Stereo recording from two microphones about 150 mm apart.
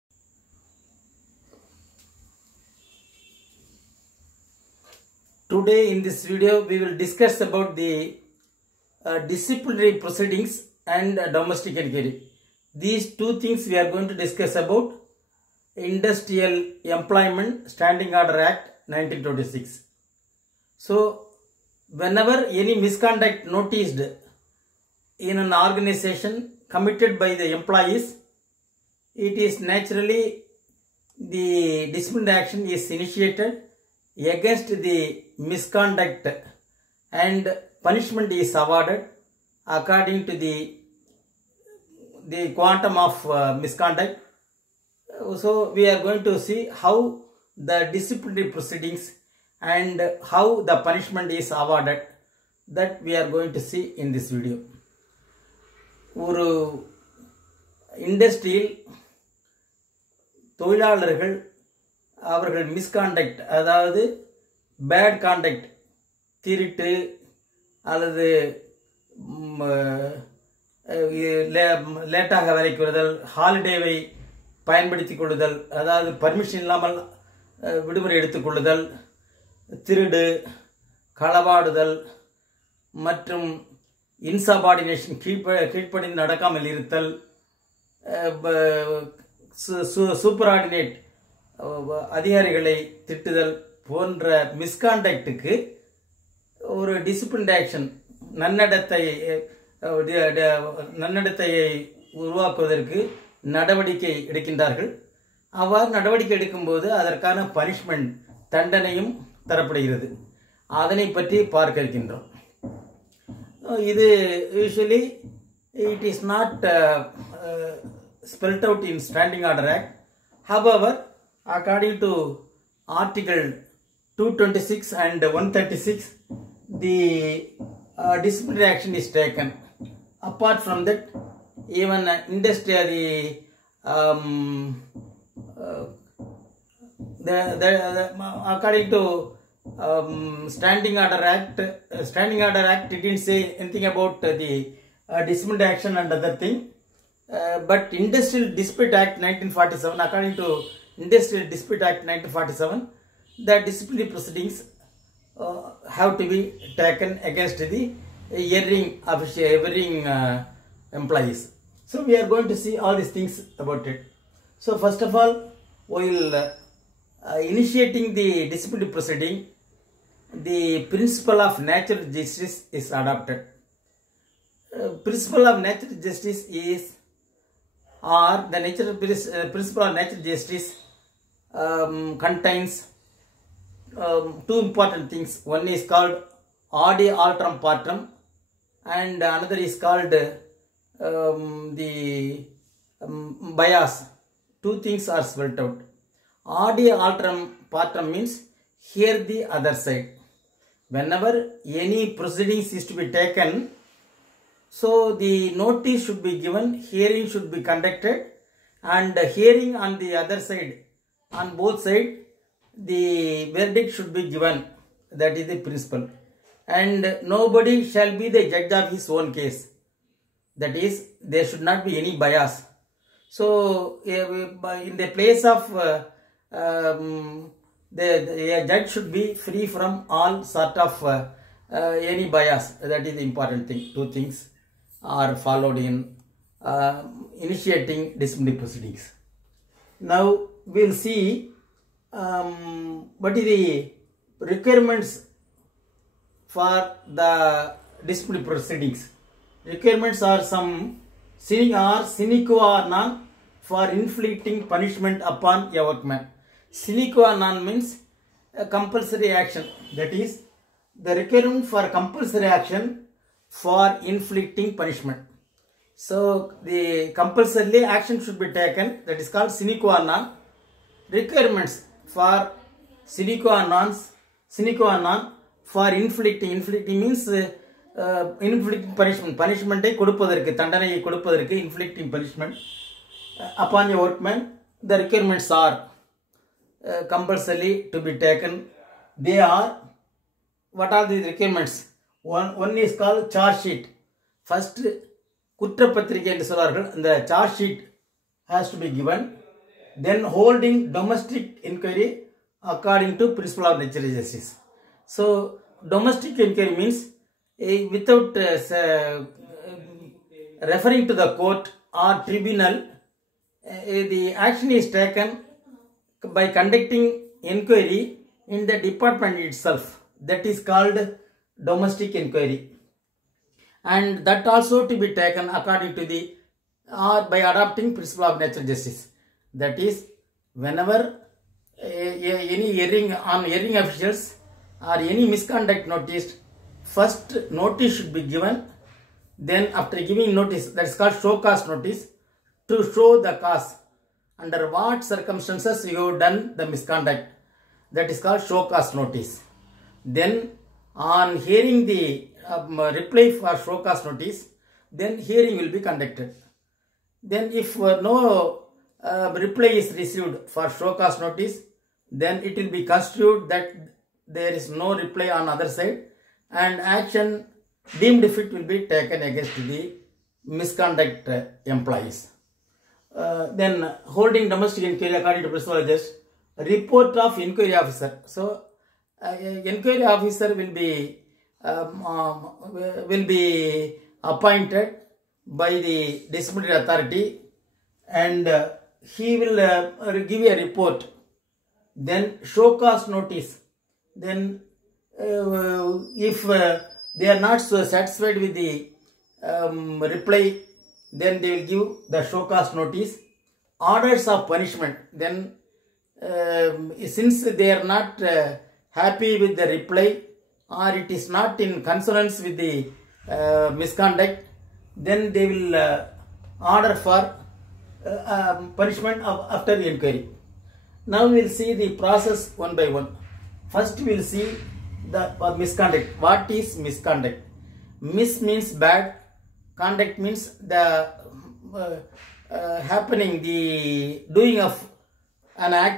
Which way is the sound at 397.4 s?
25° right (ahead or behind).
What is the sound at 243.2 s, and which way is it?
Speech, 25° right (ahead or behind).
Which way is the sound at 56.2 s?
20° right (ahead or behind).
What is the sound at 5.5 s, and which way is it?
Speech, 25° right (ahead or behind).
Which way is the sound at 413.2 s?
20° right (ahead or behind).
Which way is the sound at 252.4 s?
15° right (ahead or behind).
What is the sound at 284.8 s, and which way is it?
Speech, 25° right (ahead or behind).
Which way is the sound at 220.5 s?
20° right (ahead or behind).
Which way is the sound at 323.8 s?
30° right (ahead or behind).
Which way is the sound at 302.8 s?
20° right (ahead or behind).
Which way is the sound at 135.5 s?
20° right (ahead or behind).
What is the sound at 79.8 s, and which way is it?
Speech, 20° right (ahead or behind).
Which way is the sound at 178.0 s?
20° right (ahead or behind).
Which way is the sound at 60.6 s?
25° right (ahead or behind).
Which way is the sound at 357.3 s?
25° right (ahead or behind).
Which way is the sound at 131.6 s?
25° right (ahead or behind).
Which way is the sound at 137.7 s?
20° right (ahead or behind).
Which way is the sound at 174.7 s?
20° right (ahead or behind).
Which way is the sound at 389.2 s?
15° right (ahead or behind).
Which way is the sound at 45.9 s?
25° right (ahead or behind).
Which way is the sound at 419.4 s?
25° right (ahead or behind).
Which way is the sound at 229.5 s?
20° right (ahead or behind).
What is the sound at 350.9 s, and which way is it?
A man's voice, 20° right (ahead or behind).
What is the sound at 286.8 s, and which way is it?
Speech, 20° right (ahead or behind).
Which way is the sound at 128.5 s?
25° right (ahead or behind).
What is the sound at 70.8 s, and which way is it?
Speech, 20° right (ahead or behind).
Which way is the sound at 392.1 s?
20° right (ahead or behind).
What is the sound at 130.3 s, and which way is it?
Speech, 15° right (ahead or behind).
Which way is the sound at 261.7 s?
20° right (ahead or behind).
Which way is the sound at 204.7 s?
20° right (ahead or behind).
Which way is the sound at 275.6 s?
20° right (ahead or behind).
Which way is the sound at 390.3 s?
25° right (ahead or behind).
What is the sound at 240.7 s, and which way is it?
Speech, 20° right (ahead or behind).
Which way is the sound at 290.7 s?
25° right (ahead or behind).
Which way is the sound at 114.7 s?
25° right (ahead or behind).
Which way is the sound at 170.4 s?
20° right (ahead or behind).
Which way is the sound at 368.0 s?
15° right (ahead or behind).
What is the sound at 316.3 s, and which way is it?
Speech, 20° right (ahead or behind).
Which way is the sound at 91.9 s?
15° right (ahead or behind).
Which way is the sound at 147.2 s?
25° right (ahead or behind).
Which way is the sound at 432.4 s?
20° right (ahead or behind).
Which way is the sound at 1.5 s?
35° right (ahead or behind).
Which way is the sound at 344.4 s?
20° right (ahead or behind).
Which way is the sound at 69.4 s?
20° right (ahead or behind).